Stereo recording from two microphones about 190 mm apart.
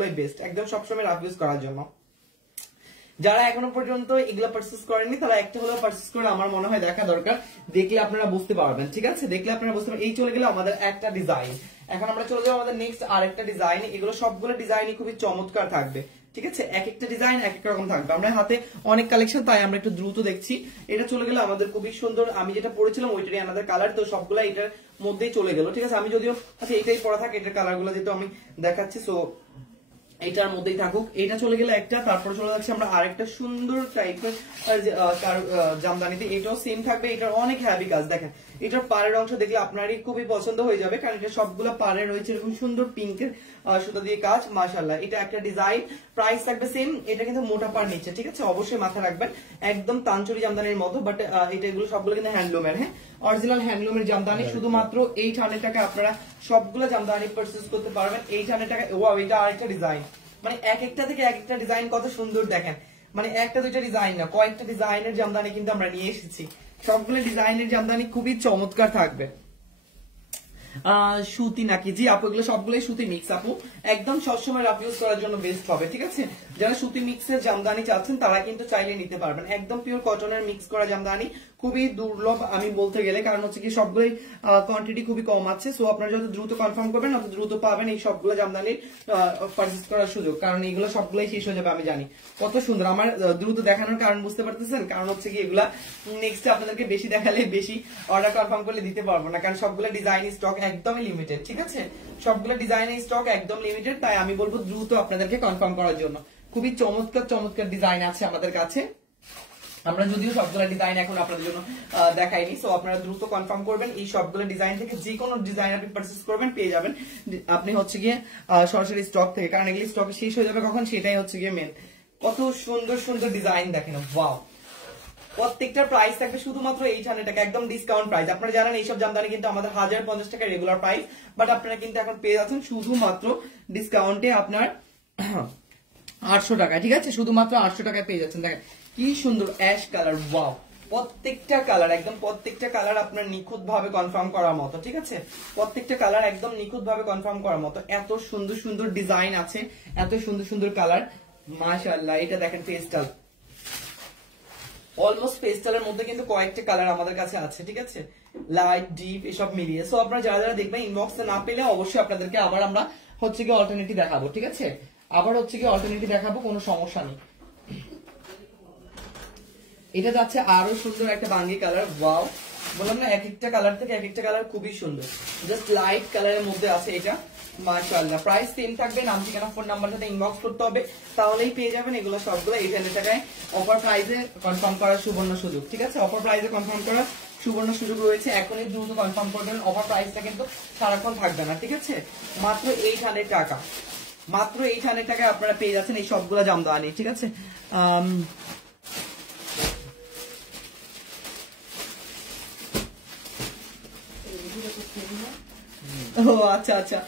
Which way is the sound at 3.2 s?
35° right (ahead or behind).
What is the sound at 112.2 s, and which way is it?
Speech, 35° right (ahead or behind).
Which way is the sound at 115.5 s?
35° right (ahead or behind).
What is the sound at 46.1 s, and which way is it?
Speech, 35° right (ahead or behind).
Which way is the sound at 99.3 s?
40° right (ahead or behind).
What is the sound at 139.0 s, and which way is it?
Speech, 40° right (ahead or behind).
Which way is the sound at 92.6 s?
40° right (ahead or behind).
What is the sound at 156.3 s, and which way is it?
Speech, 35° right (ahead or behind).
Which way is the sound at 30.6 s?
35° right (ahead or behind).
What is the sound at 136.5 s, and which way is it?
Speech, 45° right (ahead or behind).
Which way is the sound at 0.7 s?
35° right (ahead or behind).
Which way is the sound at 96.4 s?
40° right (ahead or behind).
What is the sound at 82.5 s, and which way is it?
Speech, 40° right (ahead or behind).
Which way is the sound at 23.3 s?
35° right (ahead or behind).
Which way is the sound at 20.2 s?
45° right (ahead or behind).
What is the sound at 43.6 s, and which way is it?
Speech, 35° right (ahead or behind).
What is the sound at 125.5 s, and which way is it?
Speech, 40° right (ahead or behind).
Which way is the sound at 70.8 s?
40° right (ahead or behind).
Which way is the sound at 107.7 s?
45° right (ahead or behind).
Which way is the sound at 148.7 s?
40° right (ahead or behind).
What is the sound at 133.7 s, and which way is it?
Speech, 40° right (ahead or behind).